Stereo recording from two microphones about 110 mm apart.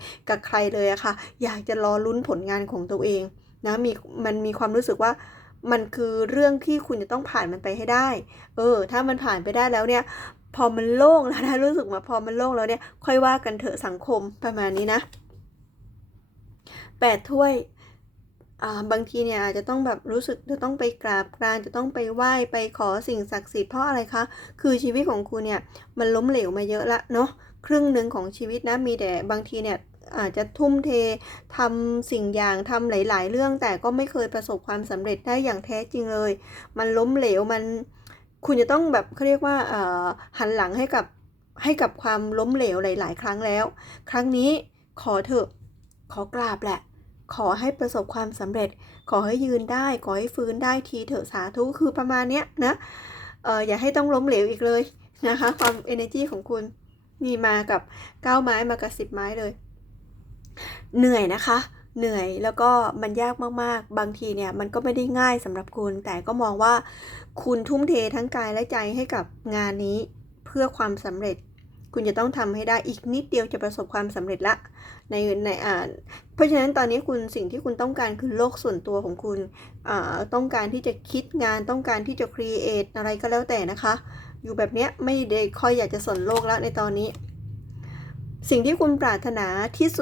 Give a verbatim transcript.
กับใครเลยอะค่ะอยากจะรอลุ้นผลงานของตัวเองนะมีมันมีความรู้สึกว่ามันคือเรื่องที่คุณจะต้องผ่านมันไปให้ได้เออถ้ามันผ่านไปได้แล้วเนี่ยพอมันโล่งแล้วนะรู้สึกมาพอมันโล่งแล้วเนี่ยค่อยว่ากันเถอะสังคมประมาณนี้นะแปดถ้วยอ่าบางทีเนี่ยอาจจะต้องแบบรู้สึกจะต้องไปกราบกรานจะต้องไปไหว้ไปขอสิ่งศักดิ์สิทธิ์เพราะอะไรคะคือชีวิตของคุณเนี่ยมันล้มเหลวมาเยอะละเนาะครึ่งหนึ่งของชีวิตนะมีแต่บางทีเนี่ยอาจจะทุ่มเททำสิ่งอย่างทำหลายๆเรื่องแต่ก็ไม่เคยประสบความสำเร็จได้อย่างแท้จริงเลยมันล้มเหลวมันคุณจะต้องแบบเขาเรียกว่าหันหลังให้กับให้กับความล้มเหลวหลายๆครั้งแล้วครั้งนี้ขอเถอะขอกราบแหละขอให้ประสบความสำเร็จขอให้ยืนได้ขอให้ฟื้นได้ทีเถอะสาธุคือประมาณเนี้ยนะเอออย่าให้ต้องล้มเหลวอีกเลยนะคะความ energy ของคุณนี่มากับเก้าไม้มากับสิบไม้เลยเหนื่อยนะคะเหนื่อยแล้วก็มันยากมากๆบางทีเนี่ยมันก็ไม่ได้ง่ายสำหรับคุณแต่ก็มองว่าคุณทุ่มเททั้งกายและใจให้กับงานนี้เพื่อความสำเร็จคุณจะต้องทำให้ได้อีกนิดเดียวจะประสบความสำเร็จละในในอ่าเพราะฉะนั้นตอนนี้คุณสิ่งที่คุณต้องการคือโลกส่วนตัวของคุณอ่าต้องการที่จะคิดงานต้องการที่จะครีเอทอะไรก็แล้วแต่นะคะอยู่แบบเนี้ยไม่ได้ค่อยอยากจะสนโลกแล้วในตอนนี้สิ่งที่คุณปรารถนาที่สุด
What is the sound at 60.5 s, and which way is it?
A woman's voice, 30° left (ahead or behind).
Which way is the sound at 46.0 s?
30° left (ahead or behind).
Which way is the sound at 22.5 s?
40° left (ahead or behind).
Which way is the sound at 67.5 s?
25° left (ahead or behind).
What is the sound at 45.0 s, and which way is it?
Speech, 55° left (ahead or behind).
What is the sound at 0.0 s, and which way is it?
Speech, 35° left (ahead or behind).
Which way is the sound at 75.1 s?
30° left (ahead or behind).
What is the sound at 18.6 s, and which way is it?
A woman's voice, 35° left (ahead or behind).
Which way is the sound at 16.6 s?
40° left (ahead or behind).